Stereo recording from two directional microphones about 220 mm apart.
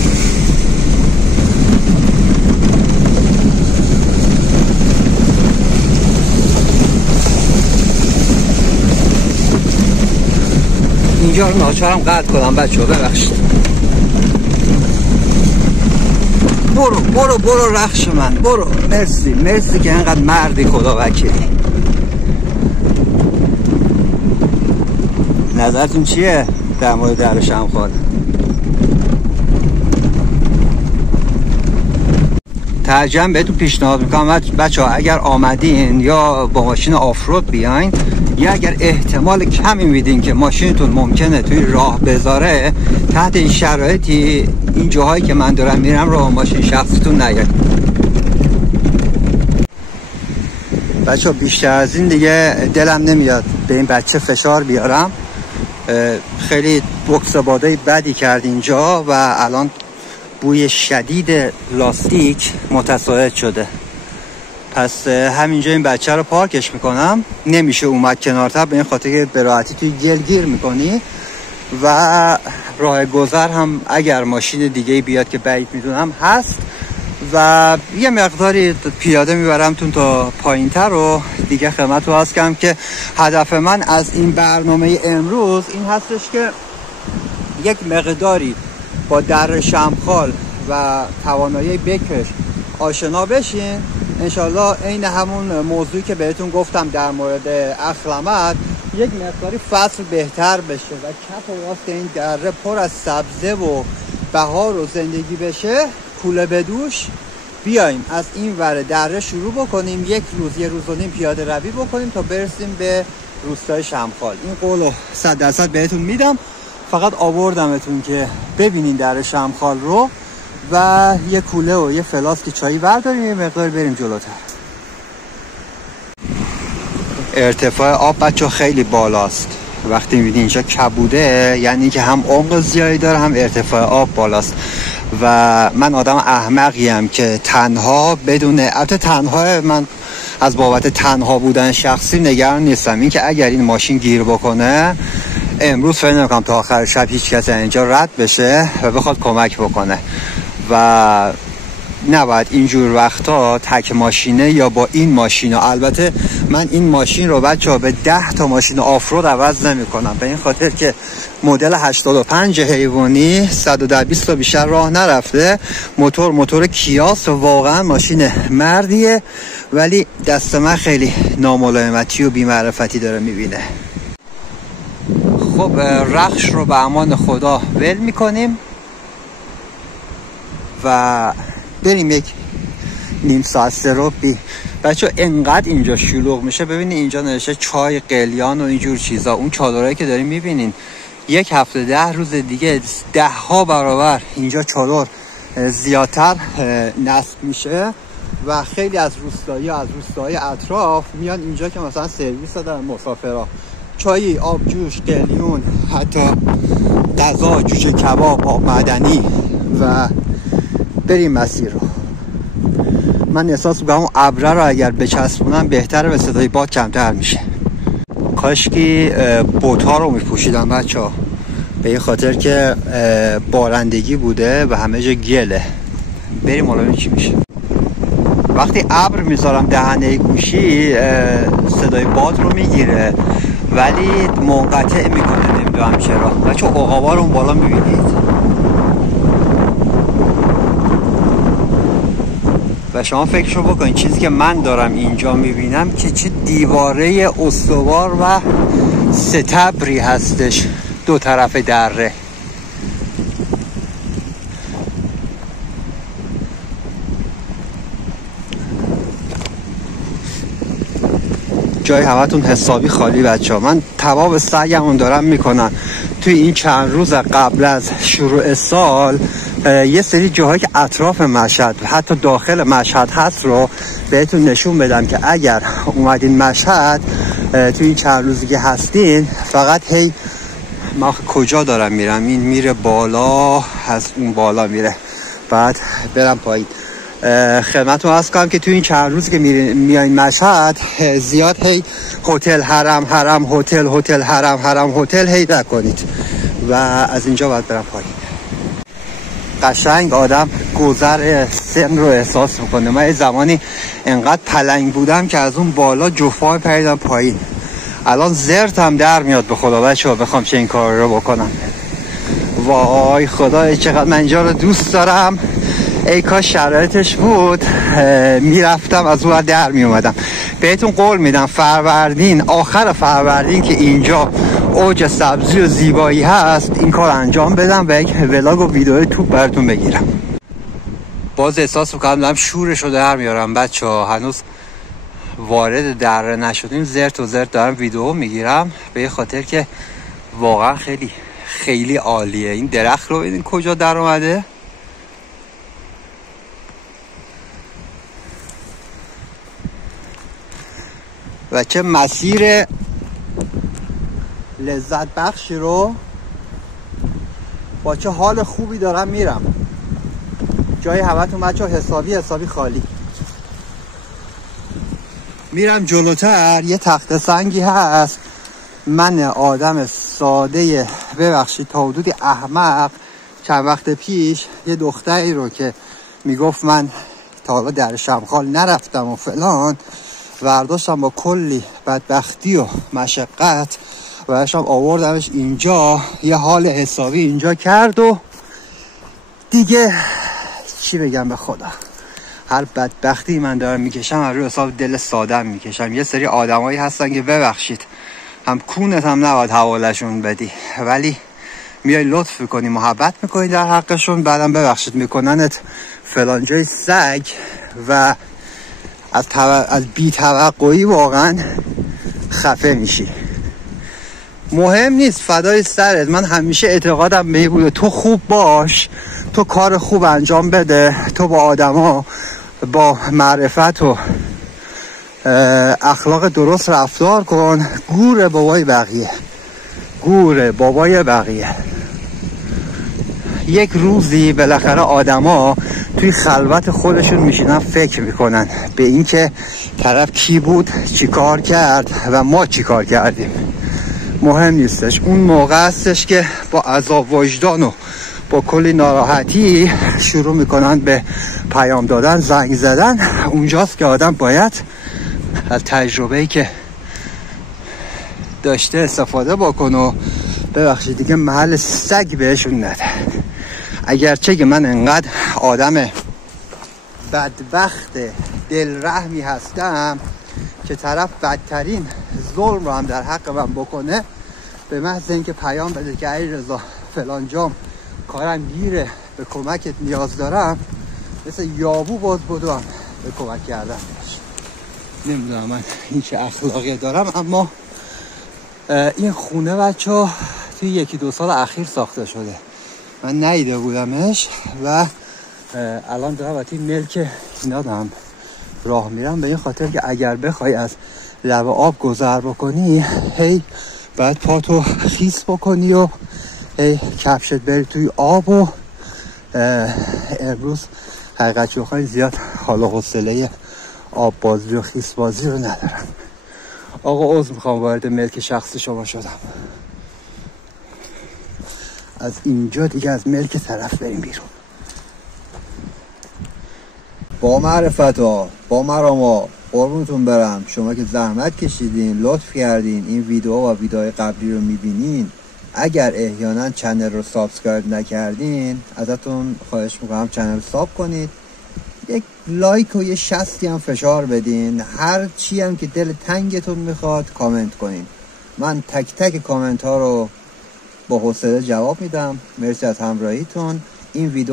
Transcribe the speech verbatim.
اینجا رو ناچارم قطع کنم بچه ها، ببخشید. برو برو برو رخش من برو. مرسی مرسی که اینقدر مردی، خدا وکیلی. نظرتون چیه در مورد در شمخال؟ ترجم بهتون پیشنهاد میکنم بچه ها اگر آمدین یا با ماشین آفرود بیاین یا اگر احتمال کمی میدین که ماشینتون ممکنه توی راه بذاره، تحت این شرایطی این جاهایی که من دارم میرم رو ماشین شخصیتون نیاین. بچه ها بیشتر از این دیگه دلم نمیاد به این بچه فشار بیارم. خیلی بکس باده بدی کرد اینجا و الان بوی شدید لاستیک متساعد شده. پس همینجا این بچه رو پارکش میکنم. نمیشه اومد کنارتر به این خاطر که به راحتی توی گل گیر میکنی و راه گذر هم اگر ماشین دیگه بیاد که بعید میدونم هست و یه مقداری پیاده میبرمتون تا پایین تر رو دیگه خدمت رو هست کنم که هدف من از این برنامه امروز این هستش که یک مقداری با در شمخال و توانایی بکش آشنا بشین. انشالله این همون موضوعی که بهتون گفتم در مورد اخلمت یک مقداری فصل بهتر بشه و کف و راست این دره پر از سبزه و بهار و زندگی بشه. کوله بدوش بیایم از این ور دره شروع بکنیم، یک روز یه روز و نیم پیاده روی بکنیم تا برسیم به روستای شمخال. این قولو صد درصد بهتون میدم. فقط آوردمتون که ببینین در شمخال رو و یه کوله و یه فلاسک چایی برداریم یه مقدار بریم جلوتر. ارتفاع آب بچه خیلی بالاست. وقتی میبینی اینجا کبوده یعنی که هم عمق زیادی داره هم ارتفاع آب بالاست و من آدم احمقیم که تنها بدون البته تنها من از بابت تنها بودن شخصی نگران نیستم. این که اگر این ماشین گیر بکنه امروز فکر نمی‌کنم تا آخر شب هیچ کسی اینجا رد بشه و بخواد کمک بکنه و نباید اینجور وقتا تک ماشینه یا با این ماشین. البته من این ماشین رو بچه ها به ده تا ماشین آفرود عوض نمی کنم به این خاطر که مدل هشتاد و پنج حیوانی صد و ده بیست تا بیشتر راه نرفته. موتور موتور کیاس واقعا ماشین مردیه ولی دست من خیلی ناملایمتی و بی‌معرفتی داره میبینه. خب رخش رو به امان خدا ول میکنیم و بریم یک نیم ساعت سه رو بی بچه انقدر اینجا شلوغ میشه. ببینید اینجا نوشته چای قلیان و اینجور چیزا. اون چادرهایی که داریم میبینین یک هفته ده روز دیگه ده ها برابر اینجا چادر زیادتر نصب میشه و خیلی از روستایی از روستای اطراف میان اینجا که مثلا سرویس دادن مسافرها، چای، آب جوش، قلیون، حتی غذا، جوجه کباب، آب معدنی و بریم مسیر رو. من احساس میکنم اون ابره رو اگر بچسبونم بهتره و صدای باد کمتر میشه. کاشکی بوتا رو میپوشیدم بچه ها به این خاطر که بارندگی بوده و همه جا گله. بریم حالا ببینیم چی میشه. وقتی ابر میذارم دهنه گوشی صدای باد رو میگیره ولی منقطع میکنه نمیدونم چرا. بچه عقابا رو اون بالا میبینید و شما فکرشو بکنید چیزی که من دارم اینجا میبینم که چه دیواره استوار و ستبری هستش دو طرف دره. جای همتون حسابی خالی بچه ها. من تمام سعیمون دارم میکنم توی این چند روز قبل از شروع سال یه سری جاهایی که اطراف مشهد حتی داخل مشهد هست رو بهتون نشون بدم که اگر اومدین مشهد توی این چند روزی که هستین فقط هی من کجا دارم میرم این میره بالا از اون بالا میره بعد برم پایین. خدمتتون عرض کنم که تو این چند روزی که میایین مشهد زیاد هی هتل حرم حرم هتل هتل حرم حرم هتل هی نکنید و از اینجا باید برم پایین. قشنگ آدم گذر سن رو احساس میکنه. من یه زمانی انقدر پلنگ بودم که از اون بالا جفا پریدم پایین. الان زرتم در میاد به خدا بچه‌ها بخوام چه این کار رو بکنم. وای خدا چقدر من اینجا رو دوست دارم. ای کاش شرایطش بود میرفتم از اون در میومدم. بهتون قول میدم فروردین، آخر فروردین که اینجا اوج سبزی و زیبایی هست این کار انجام بدم و یک ولاگ و ویدیو توپ براتون بگیرم. باز احساس میکنم دارم شورشو در میارم بچه ها. هنوز وارد دره نشدیم زرت و زرت دارم ویدیو میگیرم به خاطر که واقعا خیلی خیلی عالیه. این درخت رو ببینید کجا در اومده. و چه مسیر لذت بخشی رو با چه حال خوبی دارم میرم. جای همتون بچه حسابی حسابی خالی. میرم جلوتر یه تخت سنگی هست. من آدم ساده ببخشید تا حدودی احمق چند وقت پیش یه دختری رو که میگفت من تا حالا در شمخال نرفتم و فلان ورداشتم با کلی بدبختی و مشقت و اشم آوردمش اینجا یه حال حسابی اینجا کرد و دیگه چی بگم به خدا. هر بدبختی من دارم میکشم از روی حساب دل سادم میکشم. یه سری آدمایی هستن که ببخشید هم کونت هم نباید حوالشون بدی ولی میای لطف میکنی محبت میکنی در حقشون بعدم ببخشید میکننت فلان جای سگ و از, تو... از بی توقعی واقعا خفه میشی. مهم نیست فدای سرت. من همیشه اعتقادم به بوده تو خوب باش، تو کار خوب انجام بده، تو با آدما با معرفت و اخلاق درست رفتار کن. گور بابای بقیه، گور بابای بقیه. یک روزی بالاخره آدما توی خلوت خودشون میشینن فکر میکنن به این که طرف کی بود، چی کار کرد و ما چی کار کردیم. مهم نیستش. اون موقع هستش که با عذاب وجدان و با کلی ناراحتی شروع میکنن به پیام دادن، زنگ زدن. اونجاست که آدم باید از تجربه‌ای که داشته استفاده بکنه و ببخشید دیگه محل سگ بهشون نده. اگرچه که من انقدر آدم بدبخت دل رحمی هستم که طرف بدترین ظلم رو هم در حق من بکنه به محض اینکه پیام بده که ای رضا فلان جام کارم گیره به کمکت نیاز دارم مثل یابو باز بودم به کمک کردن. نمیدونم من این چه اخلاقی دارم اما این خونه بچه ها توی یکی دو سال اخیر ساخته شده. من ندیده بودمش و الان دارم وقتی ملک اینا دارم راه میرم به این خاطر که اگر بخوای از لب آب گذر بکنی هی باید پاتو خیس بکنی و هی کفشت بری توی آب و امروز حقیقت رو خواهی زیاد حال و حوصله آب بازی و خیس بازی رو ندارم. آقا عذر میخوام وارد ملک شخصی شما شدم. از اینجا دیگه از ملک طرف بریم بیرون. با معرفت ها با مراما قربونتون برم. شما که زحمت کشیدین لطف کردین این ویدیو و ویدیوهای قبلی رو میبینین. اگر احیانا چنل رو سابسکرایب نکردین ازتون خواهش میکنم چنل رو ساب کنید. یک لایک و یه شستی هم فشار بدین. هر چی هم که دل تنگتون میخواد کامنت کنین. من تک تک کامنت ها رو با حوصله جواب میدم. مرسی از همراهیتون. این ویدیو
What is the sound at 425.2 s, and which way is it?
Speech, 15° right (ahead or behind).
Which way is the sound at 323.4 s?
5° right (ahead or behind).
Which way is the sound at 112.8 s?
Centre (ahead or behind).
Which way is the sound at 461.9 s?
10° right (ahead or behind).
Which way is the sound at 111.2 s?
Centre (ahead or behind).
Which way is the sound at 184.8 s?
Centre (ahead or behind).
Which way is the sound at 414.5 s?
5° right (ahead or behind).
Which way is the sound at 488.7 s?
5° right (ahead or behind).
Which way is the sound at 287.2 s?
10° right (ahead or behind).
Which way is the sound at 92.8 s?
Centre (ahead or behind).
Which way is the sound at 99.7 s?
Centre (ahead or behind).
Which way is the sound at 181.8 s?
15° right (ahead or behind).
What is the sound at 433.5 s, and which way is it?
Speech, 5° right (ahead or behind).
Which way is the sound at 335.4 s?
5° right (ahead or behind).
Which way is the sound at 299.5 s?
10° right (ahead or behind).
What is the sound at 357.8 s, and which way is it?
Speech, 15° right (ahead or behind).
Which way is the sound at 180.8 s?
Centre (ahead or behind).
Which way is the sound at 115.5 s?
50° right (ahead or behind).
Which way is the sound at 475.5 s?
20° right (ahead or behind).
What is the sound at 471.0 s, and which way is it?
Speech, 20° right (ahead or behind).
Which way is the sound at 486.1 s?
30° right (ahead or behind).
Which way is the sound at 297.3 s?
5° right (ahead or behind).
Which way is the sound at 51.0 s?
20° right (ahead or behind).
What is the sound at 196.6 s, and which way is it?
Speech, 45° left (ahead or behind).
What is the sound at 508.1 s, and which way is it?
Speech, 15° right (ahead or behind).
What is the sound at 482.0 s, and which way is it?
Speech, 20° right (ahead or behind).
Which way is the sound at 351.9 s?
30° right (ahead or behind).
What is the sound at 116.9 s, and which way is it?
Speech, 25° right (ahead or behind).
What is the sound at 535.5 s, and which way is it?
Speech, 5° right (ahead or behind).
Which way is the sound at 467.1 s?
15° right (ahead or behind).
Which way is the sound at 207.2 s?
30° right (ahead or behind).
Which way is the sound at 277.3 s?
10° right (ahead or behind).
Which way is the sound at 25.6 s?
20° left (ahead or behind).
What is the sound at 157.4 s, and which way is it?
Speech, 10° right (ahead or behind).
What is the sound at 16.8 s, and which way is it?
Speech, centre (ahead or behind).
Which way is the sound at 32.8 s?
Centre (ahead or behind).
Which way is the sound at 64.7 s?
Centre (ahead or behind).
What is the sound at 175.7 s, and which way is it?
Speech, centre (ahead or behind).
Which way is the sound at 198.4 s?
5° right (ahead or behind).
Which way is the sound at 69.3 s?
15° right (ahead or behind).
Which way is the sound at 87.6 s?
5° right (ahead or behind).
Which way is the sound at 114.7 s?
40° right (ahead or behind).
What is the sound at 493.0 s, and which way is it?
Speech, 20° right (ahead or behind).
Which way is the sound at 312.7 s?
Centre (ahead or behind).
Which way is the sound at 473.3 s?
15° right (ahead or behind).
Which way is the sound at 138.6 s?
5° left (ahead or behind).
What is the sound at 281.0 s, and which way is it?
Speech, 5° right (ahead or behind).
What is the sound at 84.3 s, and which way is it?
Speech, 50° left (ahead or behind).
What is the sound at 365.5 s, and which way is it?
Speech, 55° right (ahead or behind).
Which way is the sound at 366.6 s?
15° right (ahead or behind).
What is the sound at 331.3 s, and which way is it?
Speech, centre (ahead or behind).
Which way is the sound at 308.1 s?
Centre (ahead or behind).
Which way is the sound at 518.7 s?
20° right (ahead or behind).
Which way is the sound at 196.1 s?
20° left (ahead or behind).